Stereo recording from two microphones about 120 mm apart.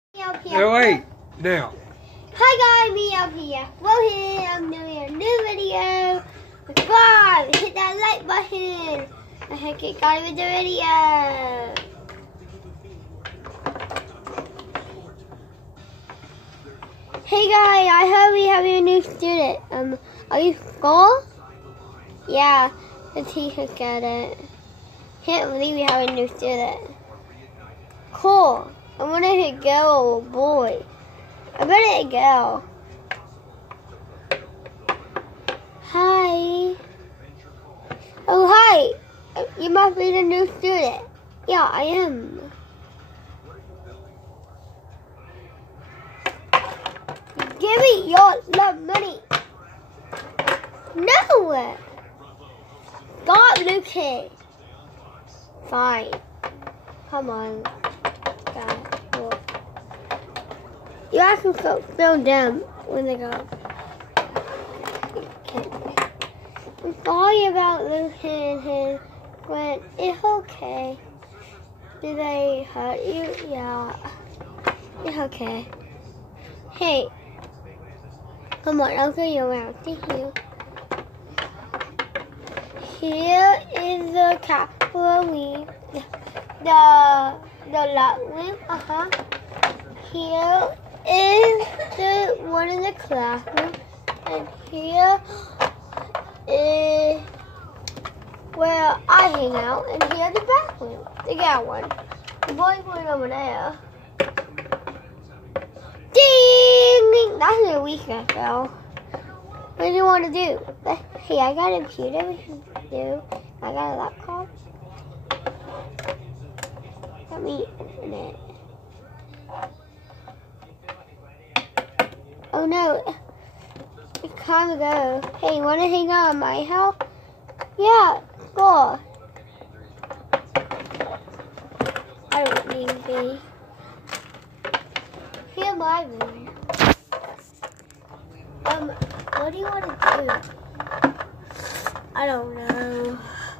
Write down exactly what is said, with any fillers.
Oh, wait. Now. Hi, guys. Me up here. Well, here. I'm doing a new video. Subscribe. Hit that like button. I hope you guys with the video. Hey, guys. I heard we have a new student. Um, are you school? Yeah. The teacher got it. Can't believe we have a new student. Cool. I wonder if it's a girl or a boy. I bet it's a girl. Hi. Oh, hi. You must be the new student. Yeah, I am. Give me your love money. No. Stop looking. Fine. Come on. God. You have to film them when they go. I'm sorry about Luke and his friend. It's okay. Did they hurt you? Yeah. It's okay. Hey. Come on, I'll go you around. Thank you. Here is the Halloween. The the Halloween. Uh huh. Here is the one in the classroom, and here is where I hang out, and here's the bathroom. The gal one. The boy going over there. Ding! That's a weekend, though. What do you want to do? Hey, I got a computer we can do. I got a laptop. Let me open it. Oh no, it's time to go. Hey, you want to hang out at my house? Yeah, cool. I don't need to. Here's my room. Um, what do you want to do? I don't know.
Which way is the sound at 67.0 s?
45° left (ahead or behind).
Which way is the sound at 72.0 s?
50° left (ahead or behind).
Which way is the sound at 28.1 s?
50° left (ahead or behind).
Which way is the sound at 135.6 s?
35° left (ahead or behind).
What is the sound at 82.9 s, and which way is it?
A child's voice, 55° left (ahead or behind).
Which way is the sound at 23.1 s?
35° left (ahead or behind).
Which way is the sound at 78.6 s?
45° left (ahead or behind).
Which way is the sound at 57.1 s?
35° left (ahead or behind).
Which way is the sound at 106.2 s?
35° left (ahead or behind).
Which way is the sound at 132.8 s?
55° left (ahead or behind).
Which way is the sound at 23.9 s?
40° left (ahead or behind).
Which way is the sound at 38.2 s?
40° left (ahead or behind).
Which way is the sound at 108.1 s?
20° left (ahead or behind).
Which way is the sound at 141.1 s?
45° left (ahead or behind).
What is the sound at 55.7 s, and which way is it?
Speech, 30° left (ahead or behind).